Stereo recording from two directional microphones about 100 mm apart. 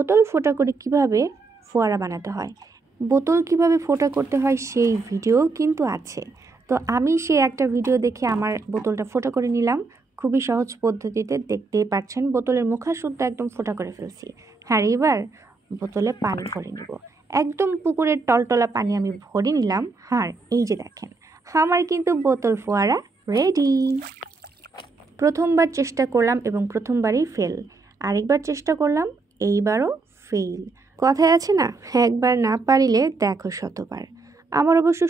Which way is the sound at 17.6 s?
25° right (ahead or behind).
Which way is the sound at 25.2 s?
30° right (ahead or behind).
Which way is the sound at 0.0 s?
25° right (ahead or behind).